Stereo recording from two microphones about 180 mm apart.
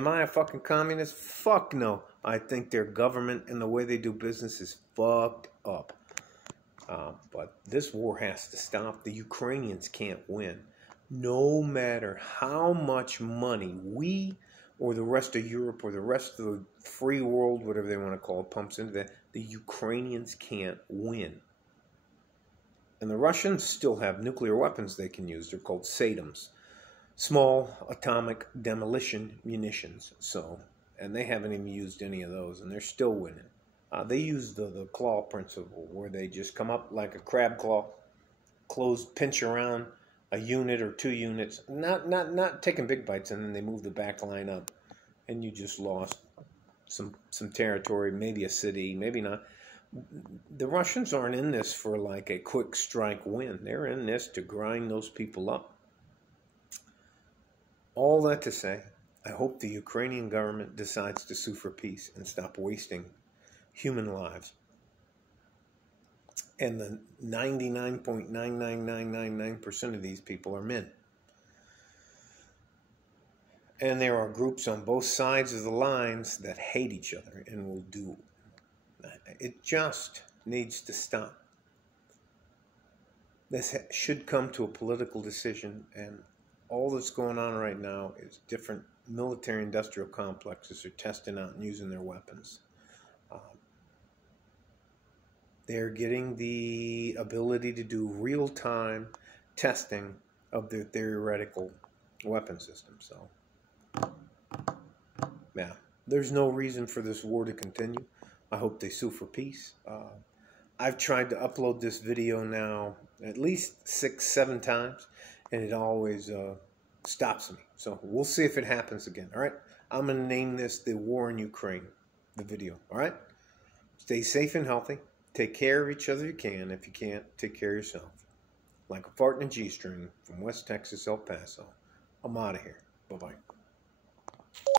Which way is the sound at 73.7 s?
10° left (ahead or behind).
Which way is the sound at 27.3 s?
10° left (ahead or behind).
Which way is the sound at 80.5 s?
10° left (ahead or behind).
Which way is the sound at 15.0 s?
60° right (ahead or behind).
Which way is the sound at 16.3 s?
10° left (ahead or behind).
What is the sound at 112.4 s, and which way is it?
Speech, 10° left (ahead or behind).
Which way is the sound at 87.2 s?
15° left (ahead or behind).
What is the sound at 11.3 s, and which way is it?
Speech, 10° right (ahead or behind).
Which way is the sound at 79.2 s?
10° left (ahead or behind).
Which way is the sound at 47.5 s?
15° left (ahead or behind).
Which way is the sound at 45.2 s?
15° left (ahead or behind).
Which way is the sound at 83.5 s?
10° left (ahead or behind).